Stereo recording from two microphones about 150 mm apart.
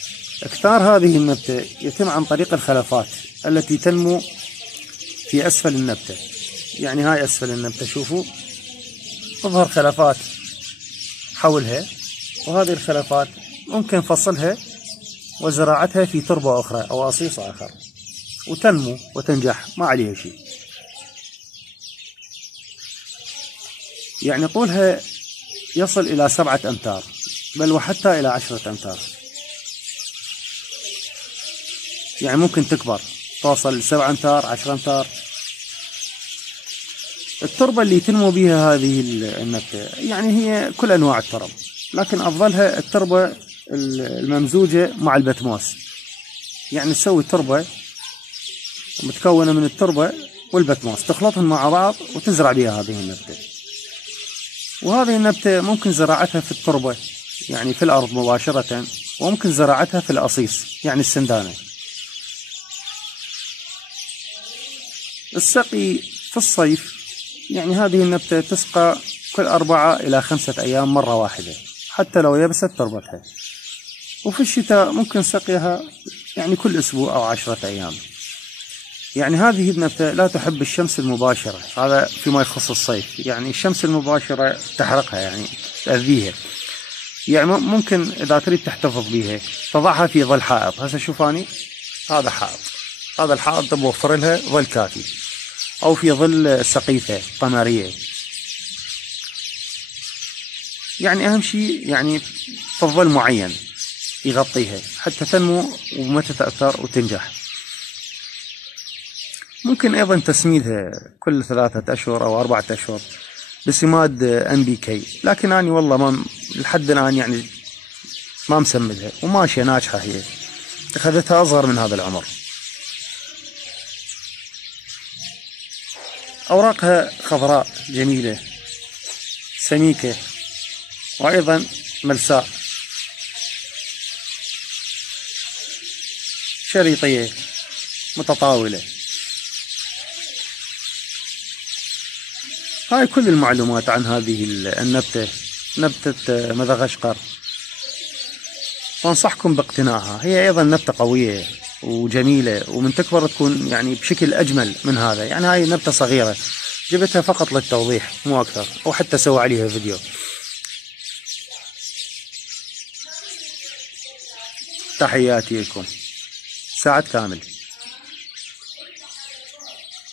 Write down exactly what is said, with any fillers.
إكثار هذه النبتة يتم عن طريق الخلفات التي تنمو في أسفل النبتة. يعني هاي أسفل النبتة شوفوا تظهر خلفات حولها، وهذه الخلفات ممكن فصلها وزراعتها في تربة أخرى أو أصيص آخر وتنمو وتنجح ما عليها شيء. يعني طولها يصل إلى سبعة أمتار بل وحتى إلى عشرة أمتار، يعني ممكن تكبر توصل سبعة أمتار عشرة أمتار. التربة اللي تنمو بها هذه النبتة يعني هي كل أنواع الترب، لكن أفضلها التربة الممزوجة مع البتموس. يعني تسوي تربة متكونة من التربة والبتموس تخلطهم مع بعض وتزرع بها هذه النبتة. وهذه النبتة ممكن زراعتها في التربة يعني في الأرض مباشرة، وممكن زراعتها في الأصيص يعني السندانة. السقي في الصيف يعني هذه النبتة تسقى كل أربعة إلى خمسة أيام مرة واحدة حتى لو يبست تربتها. وفي الشتاء ممكن سقيها يعني كل أسبوع أو عشرة أيام. يعني هذه النبتة لا تحب الشمس المباشرة، هذا فيما يخص الصيف. يعني الشمس المباشرة تحرقها يعني تأذيها. يعني ممكن إذا تريد تحتفظ بها تضعها في ظل حائط. هسه شوفاني هذا حائط، هذا الحائط بوفر لها ظل كافي، أو في ظل سقيفة قمرية. يعني أهم شيء يعني في ظل معين يغطيها حتى تنمو وما تتأثر وتنجح. ممكن أيضا تسميدها كل ثلاثة أشهر أو أربعة أشهر بسماد إن بي كي، لكن أنا والله ما لحد الآن يعني ما مسمدها وماشية ناجحة. هي أخذتها أصغر من هذا العمر. أوراقها خضراء جميلة سميكة وأيضا ملساء شريطية متطاولة. هاي كل المعلومات عن هذه النبتة، نبتة مدغشقر، وانصحكم باقتنائها. هي ايضا نبتة قوية وجميلة، ومن تكبر تكون يعني بشكل اجمل من هذا. يعني هاي نبتة صغيرة جبتها فقط للتوضيح مو اكثر، او حتى سوى عليها فيديو. تحياتي لكم، سعد كامل.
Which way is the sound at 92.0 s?
20° left (ahead or behind).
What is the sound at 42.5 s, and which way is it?
Speech, 10° left (ahead or behind).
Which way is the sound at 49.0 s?
10° left (ahead or behind).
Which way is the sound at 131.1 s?
Centre (ahead or behind).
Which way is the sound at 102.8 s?
20° left (ahead or behind).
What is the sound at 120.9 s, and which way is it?
Speech, 30° left (ahead or behind).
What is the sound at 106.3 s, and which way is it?
Speech, 15° left (ahead or behind).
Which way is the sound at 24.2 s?
10° left (ahead or behind).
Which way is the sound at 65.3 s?
10° left (ahead or behind).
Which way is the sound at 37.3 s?
10° left (ahead or behind).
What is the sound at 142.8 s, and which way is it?
Speech, 10° left (ahead or behind).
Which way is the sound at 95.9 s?
Centre (ahead or behind).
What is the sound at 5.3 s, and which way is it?
Speech, 10° left (ahead or behind).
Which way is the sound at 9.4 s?
5° left (ahead or behind).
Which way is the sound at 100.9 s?
Centre (ahead or behind).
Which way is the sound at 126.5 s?
5° left (ahead or behind).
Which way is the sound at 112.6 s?
35° left (ahead or behind).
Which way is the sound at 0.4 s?
5° left (ahead or behind).